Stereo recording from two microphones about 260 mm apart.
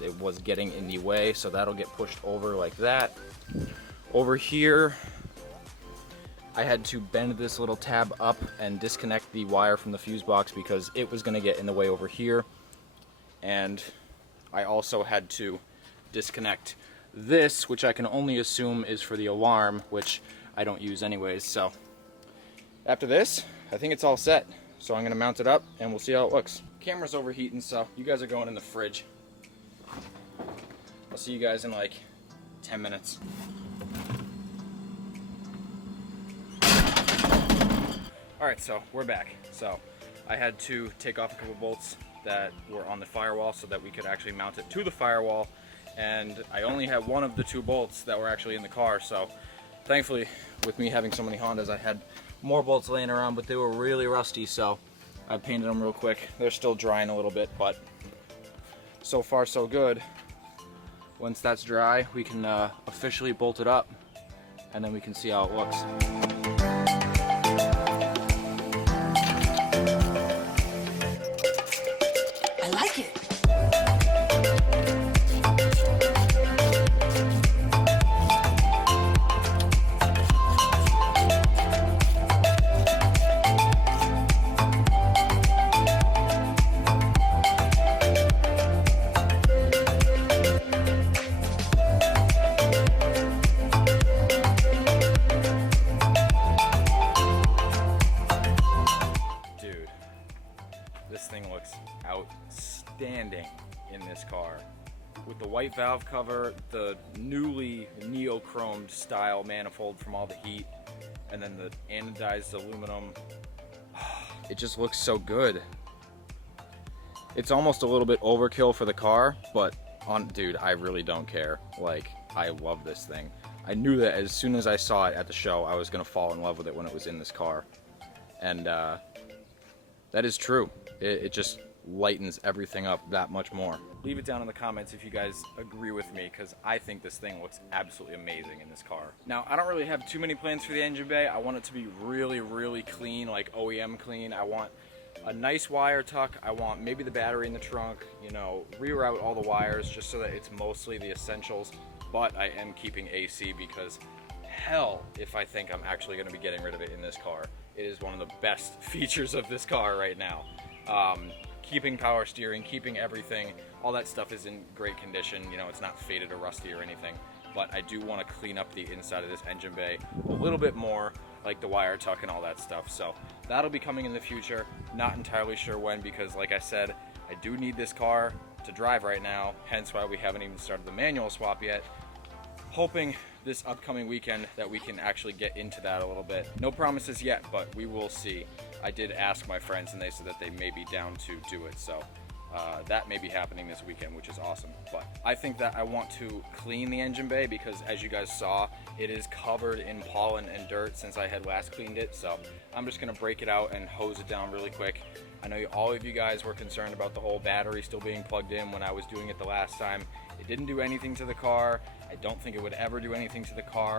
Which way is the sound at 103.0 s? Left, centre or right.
Centre.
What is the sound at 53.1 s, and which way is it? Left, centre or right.
Speech, right.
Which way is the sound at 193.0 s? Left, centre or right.
Centre.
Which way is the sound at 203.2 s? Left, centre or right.
Centre.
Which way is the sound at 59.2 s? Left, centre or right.
Centre.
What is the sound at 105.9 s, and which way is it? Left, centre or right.
Speech, centre.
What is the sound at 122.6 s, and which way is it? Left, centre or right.
Speech, centre.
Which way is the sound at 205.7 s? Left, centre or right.
Centre.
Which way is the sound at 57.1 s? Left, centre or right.
Right.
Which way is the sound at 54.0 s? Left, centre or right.
Centre.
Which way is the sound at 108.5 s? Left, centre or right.
Right.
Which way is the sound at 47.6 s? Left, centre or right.
Right.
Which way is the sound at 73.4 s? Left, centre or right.
Centre.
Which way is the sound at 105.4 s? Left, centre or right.
Centre.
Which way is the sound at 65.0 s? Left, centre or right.
Centre.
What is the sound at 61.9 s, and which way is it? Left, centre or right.
Speech, centre.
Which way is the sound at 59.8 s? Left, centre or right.
Centre.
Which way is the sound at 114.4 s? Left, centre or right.
Centre.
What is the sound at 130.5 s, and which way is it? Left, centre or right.
Speech, right.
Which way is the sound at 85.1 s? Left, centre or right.
Centre.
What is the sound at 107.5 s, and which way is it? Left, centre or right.
Speech, centre.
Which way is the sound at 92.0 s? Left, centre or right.
Centre.